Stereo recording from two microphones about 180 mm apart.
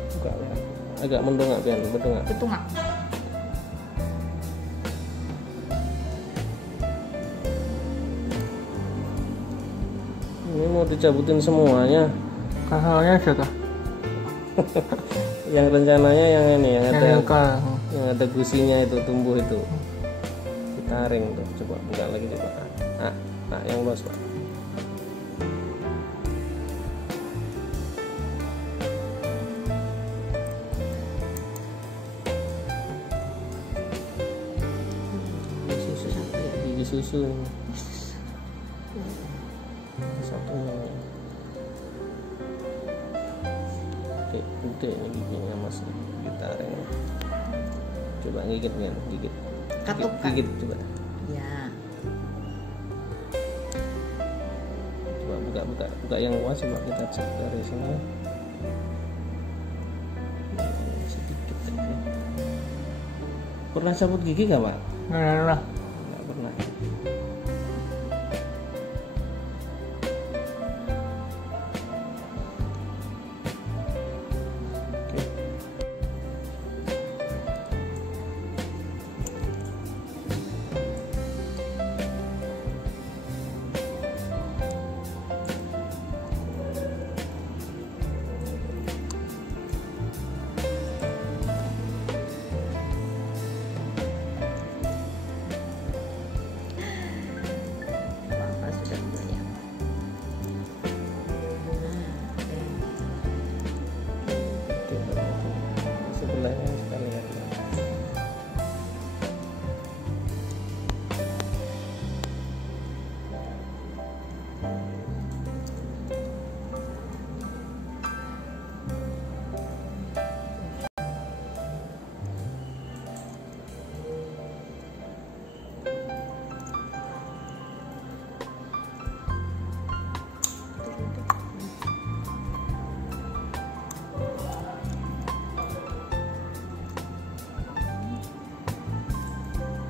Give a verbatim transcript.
Buka ya. Agak mendongak Pian, mendongak. Betungak. Ini mau dicabutin semuanya. Kahalnya siapa? Yang rencananya yang ini yang ada yang, yang ada gusinya itu tumbuh itu. Taring tuh, coba buka lagi coba. Nah, nah yang los Pak. Susu, gigi susu. Satunya. Oke, gede ini giginya Mas. Ditaring. Coba gigitnya, gigit. Katuk kan? Gigit coba. Ya. Coba buka buka buka yang luas, coba kita cek dari sini. Sedikit aja. Pernah cabut gigi nggak Pak? Nggak pernah. Nggak pernah.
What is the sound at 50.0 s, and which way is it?
Speech, 25° left (ahead or behind).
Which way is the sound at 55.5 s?
25° left (ahead or behind).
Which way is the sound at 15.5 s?
25° left (ahead or behind).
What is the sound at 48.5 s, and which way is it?
Speech, 25° left (ahead or behind).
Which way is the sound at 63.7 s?
35° left (ahead or behind).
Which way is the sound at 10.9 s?
25° left (ahead or behind).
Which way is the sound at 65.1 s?
15° left (ahead or behind).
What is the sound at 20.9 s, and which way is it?
Speech, 25° left (ahead or behind).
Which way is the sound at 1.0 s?
30° left (ahead or behind).